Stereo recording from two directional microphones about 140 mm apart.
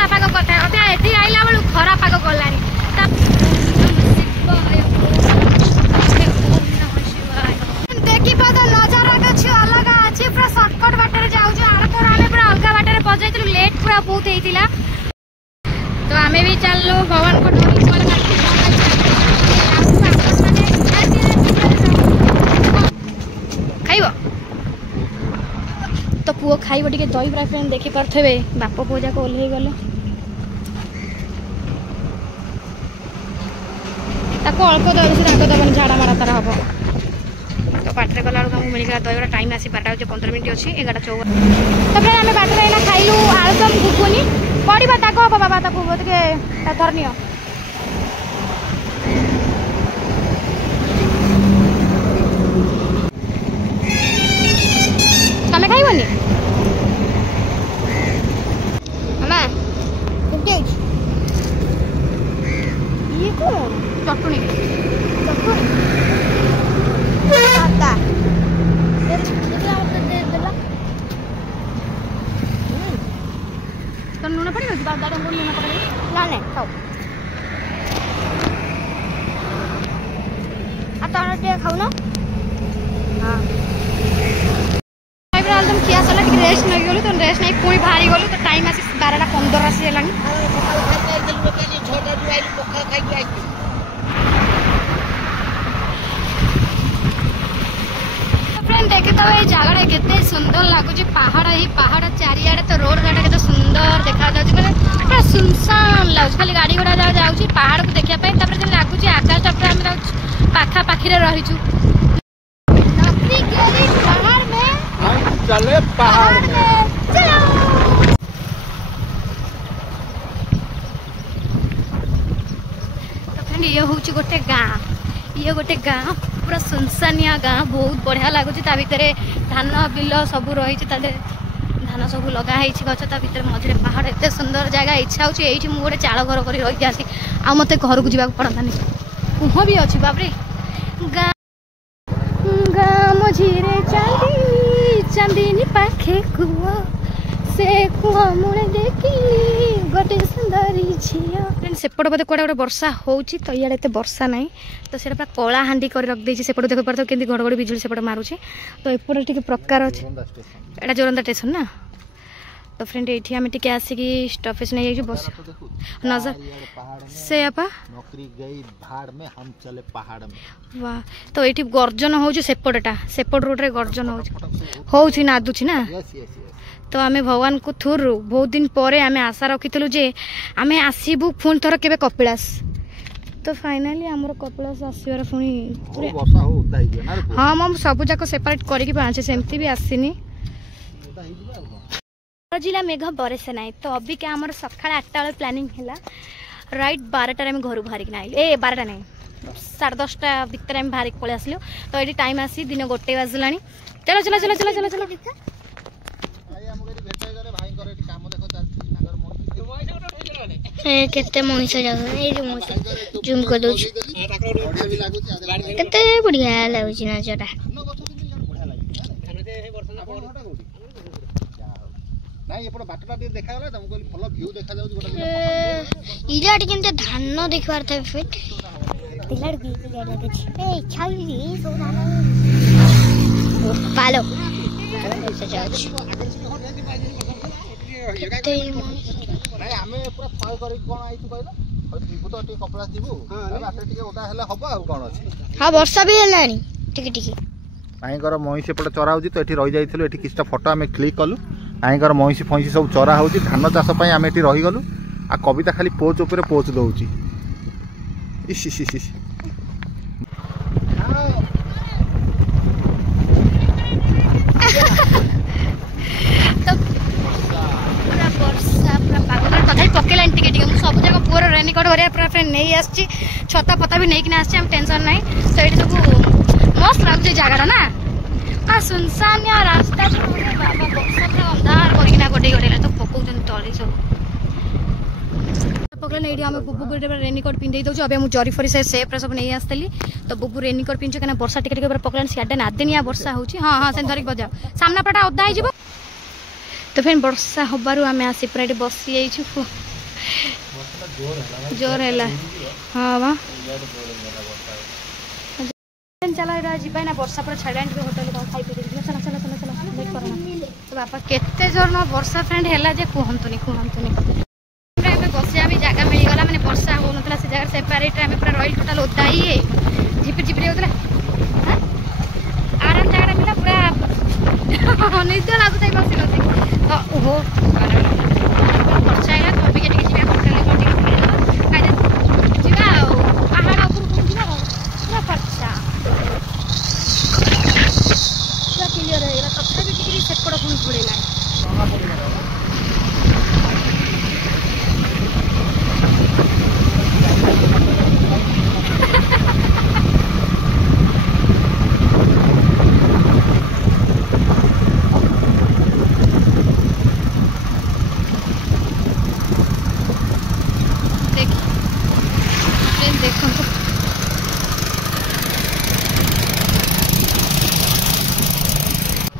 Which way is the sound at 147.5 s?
Centre (ahead or behind).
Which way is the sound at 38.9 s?
10° right (ahead or behind).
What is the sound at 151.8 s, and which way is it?
Speech, centre (ahead or behind).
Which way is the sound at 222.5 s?
60° right (ahead or behind).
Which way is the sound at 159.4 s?
25° right (ahead or behind).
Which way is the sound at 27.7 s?
45° right (ahead or behind).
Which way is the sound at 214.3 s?
55° right (ahead or behind).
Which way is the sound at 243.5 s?
40° right (ahead or behind).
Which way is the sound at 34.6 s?
60° right (ahead or behind).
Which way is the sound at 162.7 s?
10° right (ahead or behind).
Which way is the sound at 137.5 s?
25° right (ahead or behind).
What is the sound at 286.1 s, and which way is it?
Speech, 25° left (ahead or behind).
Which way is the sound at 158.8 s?
45° right (ahead or behind).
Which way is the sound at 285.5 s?
Centre (ahead or behind).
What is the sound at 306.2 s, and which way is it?
Speech, 10° right (ahead or behind).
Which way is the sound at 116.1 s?
20° right (ahead or behind).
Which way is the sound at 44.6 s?
15° right (ahead or behind).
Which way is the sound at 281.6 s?
5° right (ahead or behind).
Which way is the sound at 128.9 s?
5° left (ahead or behind).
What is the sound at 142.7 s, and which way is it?
Music, 20° right (ahead or behind).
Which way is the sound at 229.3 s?
10° right (ahead or behind).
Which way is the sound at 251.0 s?
45° right (ahead or behind).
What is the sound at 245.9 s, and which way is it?
Speech, 30° right (ahead or behind).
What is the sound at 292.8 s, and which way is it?
Speech, 10° right (ahead or behind).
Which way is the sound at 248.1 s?
20° left (ahead or behind).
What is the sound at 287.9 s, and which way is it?
Speech, 25° left (ahead or behind).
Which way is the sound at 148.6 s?
25° right (ahead or behind).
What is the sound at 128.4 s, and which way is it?
Speech, 10° right (ahead or behind).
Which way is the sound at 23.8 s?
5° left (ahead or behind).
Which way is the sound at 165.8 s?
Centre (ahead or behind).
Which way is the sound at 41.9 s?
15° right (ahead or behind).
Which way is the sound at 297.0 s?
5° right (ahead or behind).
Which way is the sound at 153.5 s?
30° right (ahead or behind).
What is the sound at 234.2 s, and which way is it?
Vehicle, 5° right (ahead or behind).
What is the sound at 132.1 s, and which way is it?
Speech, centre (ahead or behind).